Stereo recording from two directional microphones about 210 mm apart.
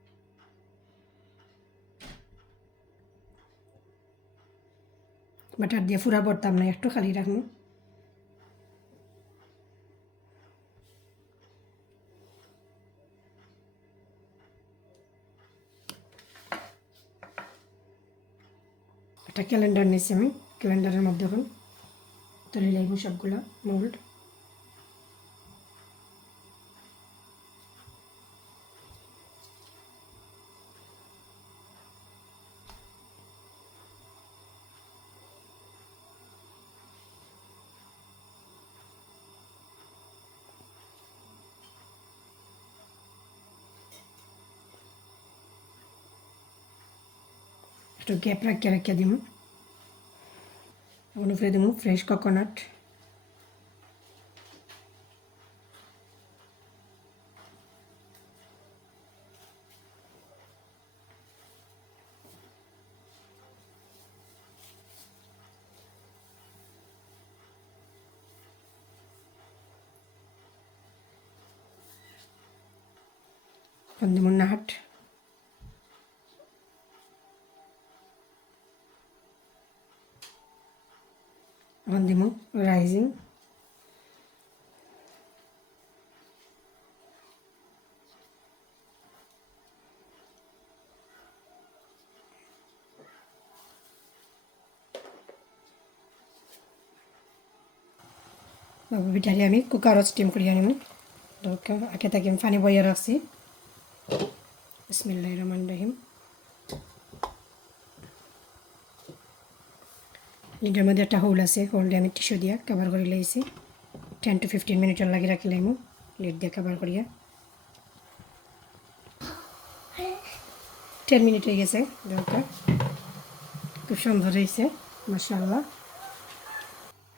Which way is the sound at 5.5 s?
50° left (ahead or behind).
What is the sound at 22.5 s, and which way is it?
Speech, 50° left (ahead or behind).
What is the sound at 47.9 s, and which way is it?
Speech, 50° left (ahead or behind).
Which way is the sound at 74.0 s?
50° left (ahead or behind).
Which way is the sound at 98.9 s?
45° left (ahead or behind).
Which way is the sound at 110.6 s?
50° left (ahead or behind).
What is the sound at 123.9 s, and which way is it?
Speech, 45° left (ahead or behind).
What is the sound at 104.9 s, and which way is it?
Speech, 50° left (ahead or behind).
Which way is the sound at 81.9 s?
50° left (ahead or behind).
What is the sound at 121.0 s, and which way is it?
A woman's voice, 50° left (ahead or behind).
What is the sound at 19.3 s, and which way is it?
Speech, 55° left (ahead or behind).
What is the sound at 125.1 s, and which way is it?
Speech, 15° left (ahead or behind).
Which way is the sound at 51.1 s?
50° left (ahead or behind).